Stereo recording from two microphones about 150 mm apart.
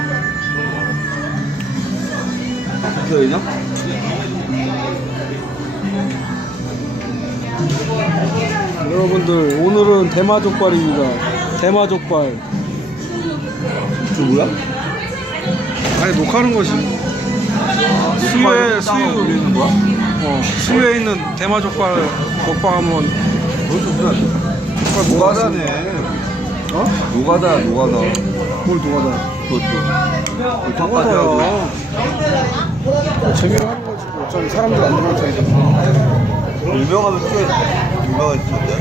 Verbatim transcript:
Enjoy, no? 여러분들 오늘은 대마족발입니다. 대마족발. 저 뭐야? 아니 녹화하는 거지. 아, 수유에 수유 올리는 거야? 어 수유에 있는 대마족발 먹방 한번. 족발 노가다네. 어? 노가다 노가다. 뭘 노가다? 그것도. 노가다야. 재미로 하는 거지. 어차피 사람들 안 들어올 테니까. 유명하면 꽤 유명할 텐데.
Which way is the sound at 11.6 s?
45° left (ahead or behind).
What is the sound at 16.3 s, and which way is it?
Speech, 5° left (ahead or behind).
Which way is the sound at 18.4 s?
5° left (ahead or behind).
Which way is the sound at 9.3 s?
30° left (ahead or behind).